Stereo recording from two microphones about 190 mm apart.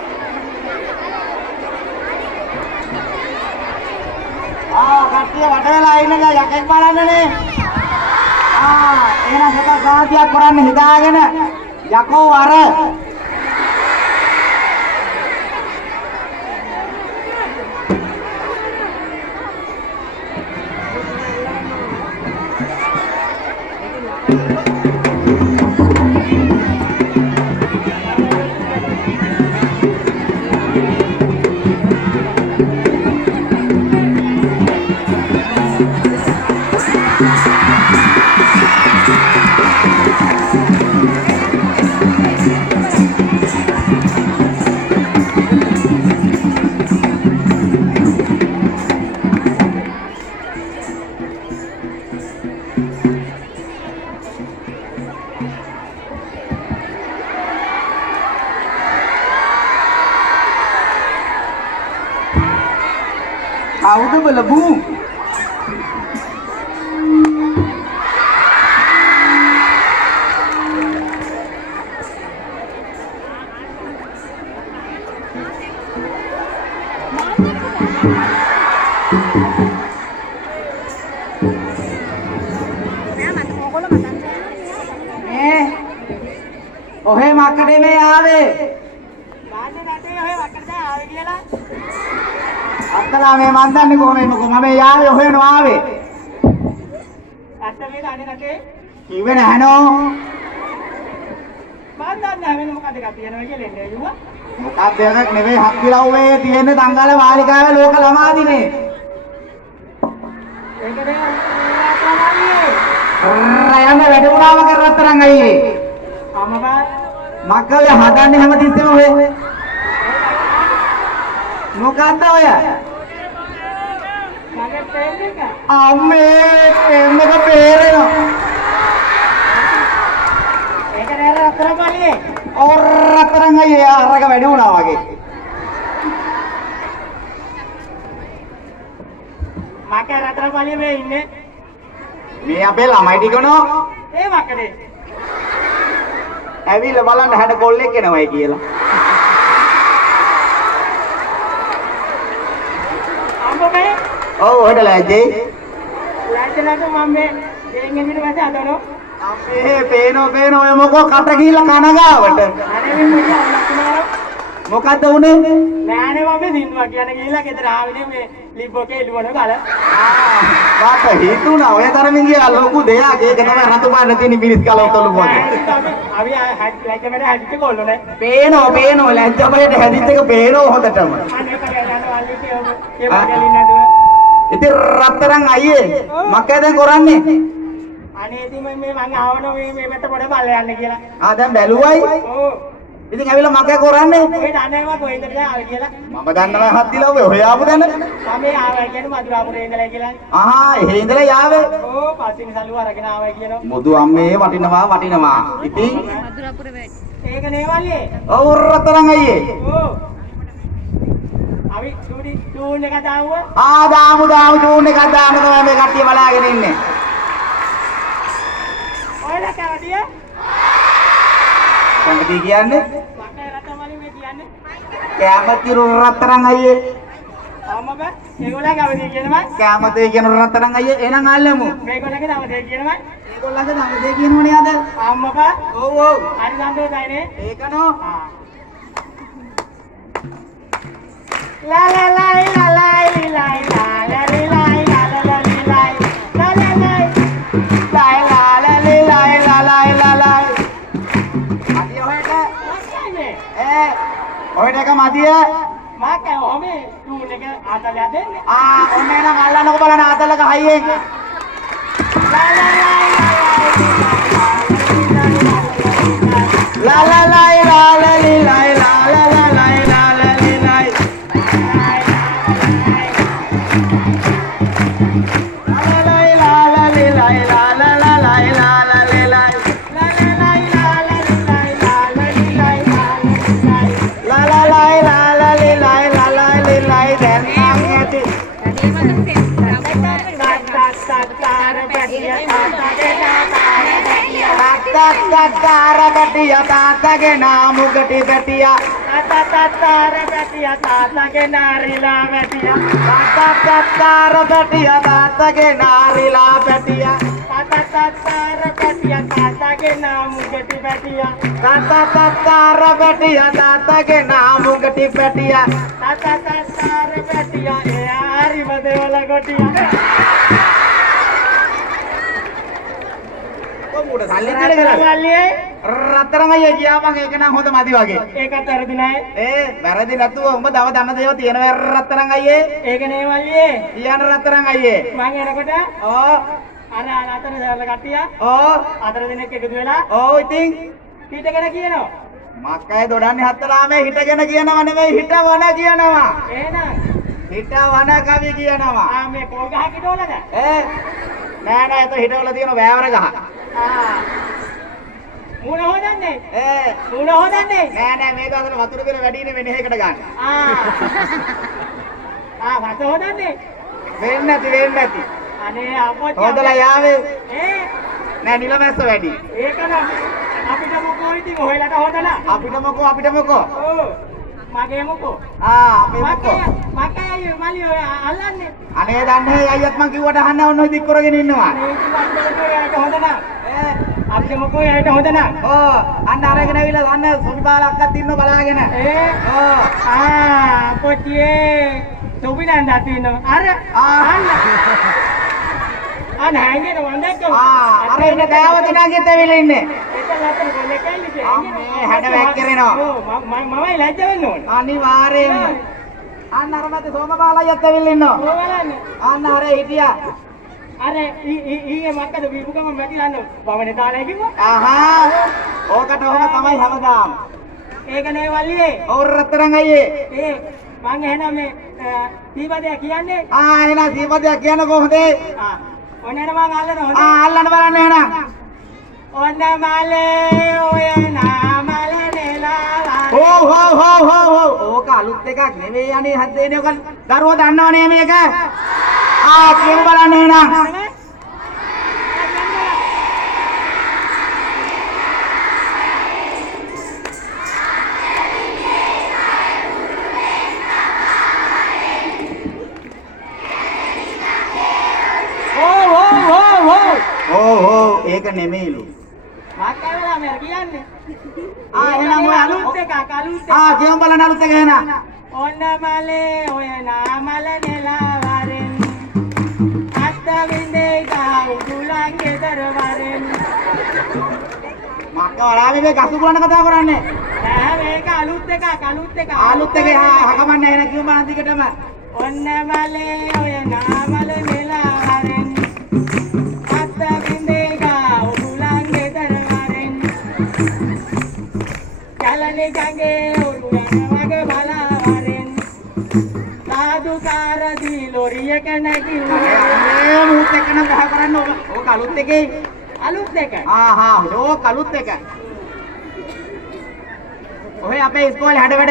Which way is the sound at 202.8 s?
45° left (ahead or behind).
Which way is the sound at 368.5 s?
45° left (ahead or behind).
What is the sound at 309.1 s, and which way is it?
Music, 55° left (ahead or behind).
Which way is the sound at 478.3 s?
45° left (ahead or behind).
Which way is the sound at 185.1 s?
45° left (ahead or behind).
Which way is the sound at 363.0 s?
45° left (ahead or behind).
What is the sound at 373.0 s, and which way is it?
A man's voice, 45° left (ahead or behind).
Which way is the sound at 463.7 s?
40° left (ahead or behind).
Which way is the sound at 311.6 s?
50° left (ahead or behind).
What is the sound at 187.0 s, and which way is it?
A man's voice, 45° left (ahead or behind).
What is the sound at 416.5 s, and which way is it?
A man's voice, 40° left (ahead or behind).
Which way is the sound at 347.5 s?
40° left (ahead or behind).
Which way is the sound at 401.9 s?
40° left (ahead or behind).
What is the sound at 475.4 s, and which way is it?
A man's voice, 40° left (ahead or behind).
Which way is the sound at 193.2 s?
45° left (ahead or behind).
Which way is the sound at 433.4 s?
40° left (ahead or behind).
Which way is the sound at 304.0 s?
50° left (ahead or behind).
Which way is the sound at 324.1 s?
45° left (ahead or behind).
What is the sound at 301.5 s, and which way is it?
Speech, 50° left (ahead or behind).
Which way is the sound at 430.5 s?
40° left (ahead or behind).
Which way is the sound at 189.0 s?
40° left (ahead or behind).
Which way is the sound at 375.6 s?
45° left (ahead or behind).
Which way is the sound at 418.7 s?
40° left (ahead or behind).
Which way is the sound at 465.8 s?
10° left (ahead or behind).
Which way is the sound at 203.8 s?
30° left (ahead or behind).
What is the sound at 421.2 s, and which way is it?
A man's voice, 40° left (ahead or behind).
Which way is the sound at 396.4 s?
35° left (ahead or behind).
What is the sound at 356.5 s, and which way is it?
A man's voice, 40° left (ahead or behind).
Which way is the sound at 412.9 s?
40° left (ahead or behind).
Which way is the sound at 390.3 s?
55° left (ahead or behind).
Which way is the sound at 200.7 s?
45° left (ahead or behind).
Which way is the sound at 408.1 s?
40° left (ahead or behind).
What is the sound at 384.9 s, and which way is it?
A man's voice, 50° left (ahead or behind).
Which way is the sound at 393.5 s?
55° left (ahead or behind).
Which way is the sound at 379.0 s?
45° left (ahead or behind).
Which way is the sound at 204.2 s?
50° left (ahead or behind).